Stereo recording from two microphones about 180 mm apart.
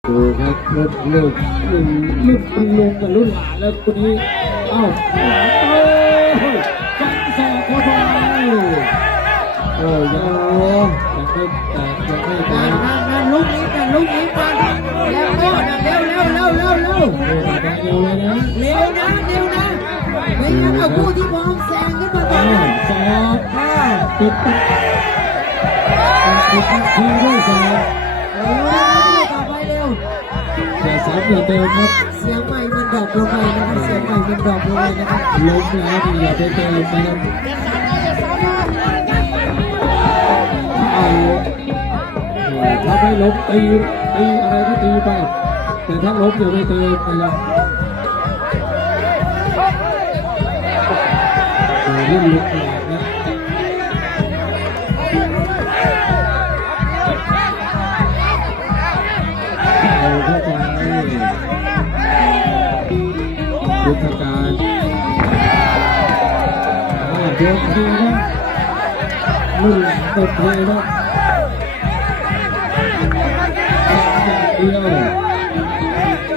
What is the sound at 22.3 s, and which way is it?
Music, 40° left (ahead or behind).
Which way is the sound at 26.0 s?
10° right (ahead or behind).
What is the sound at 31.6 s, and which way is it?
Speech, 20° right (ahead or behind).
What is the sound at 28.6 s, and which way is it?
Crowd, 20° right (ahead or behind).